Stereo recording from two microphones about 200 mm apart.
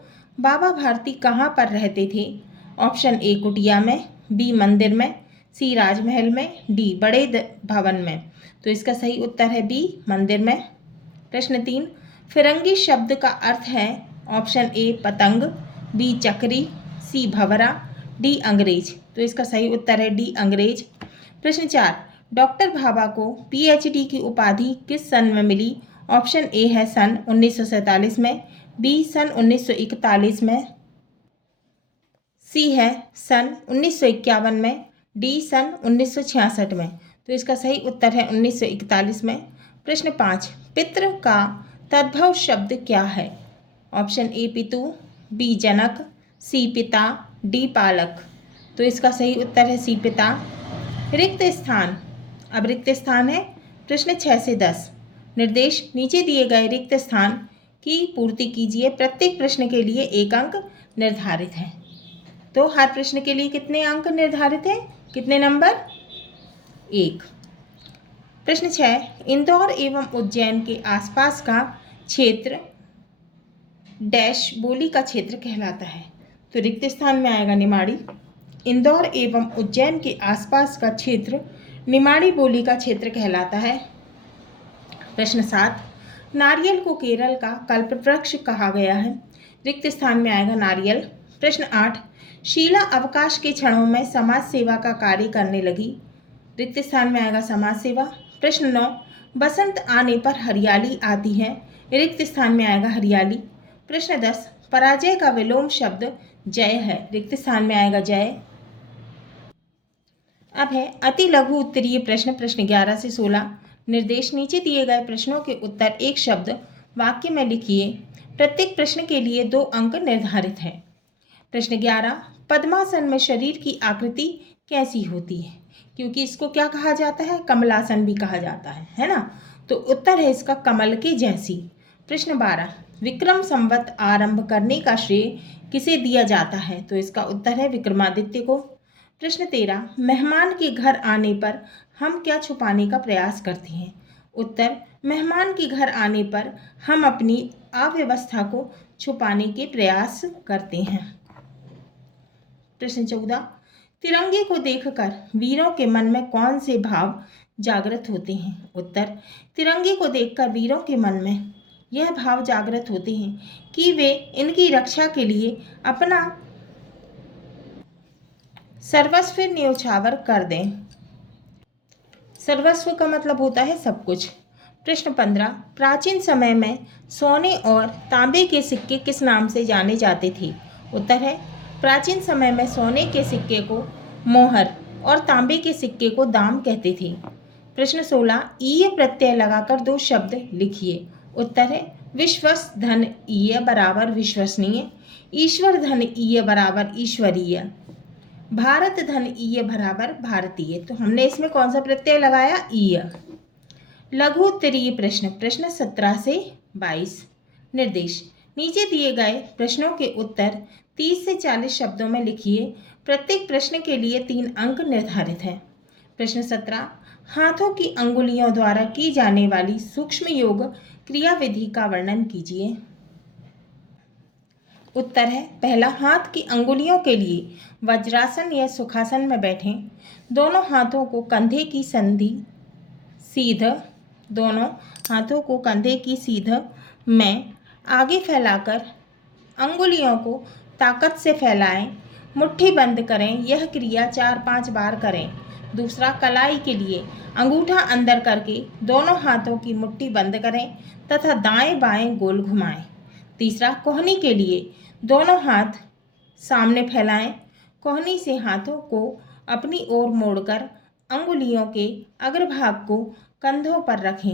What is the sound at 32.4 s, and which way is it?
A woman's voice, 50° left (ahead or behind).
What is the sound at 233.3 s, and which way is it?
A woman's voice, 45° left (ahead or behind).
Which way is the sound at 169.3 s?
50° left (ahead or behind).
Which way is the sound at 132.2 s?
50° left (ahead or behind).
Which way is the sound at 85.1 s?
50° left (ahead or behind).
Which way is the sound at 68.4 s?
50° left (ahead or behind).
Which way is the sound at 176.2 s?
50° left (ahead or behind).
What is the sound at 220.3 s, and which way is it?
A woman's voice, 50° left (ahead or behind).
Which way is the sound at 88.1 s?
50° left (ahead or behind).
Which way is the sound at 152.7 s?
50° left (ahead or behind).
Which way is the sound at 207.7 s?
50° left (ahead or behind).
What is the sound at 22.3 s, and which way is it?
A woman's voice, 50° left (ahead or behind).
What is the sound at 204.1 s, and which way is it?
A woman's voice, 50° left (ahead or behind).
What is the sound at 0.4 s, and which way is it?
A woman's voice, 45° left (ahead or behind).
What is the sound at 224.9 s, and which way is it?
A woman's voice, 45° left (ahead or behind).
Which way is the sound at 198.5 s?
50° left (ahead or behind).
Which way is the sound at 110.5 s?
45° left (ahead or behind).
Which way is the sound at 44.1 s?
50° left (ahead or behind).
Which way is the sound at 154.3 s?
50° left (ahead or behind).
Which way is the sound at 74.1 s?
50° left (ahead or behind).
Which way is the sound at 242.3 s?
45° left (ahead or behind).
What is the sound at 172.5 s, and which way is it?
Speech, 45° left (ahead or behind).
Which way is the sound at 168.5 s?
50° left (ahead or behind).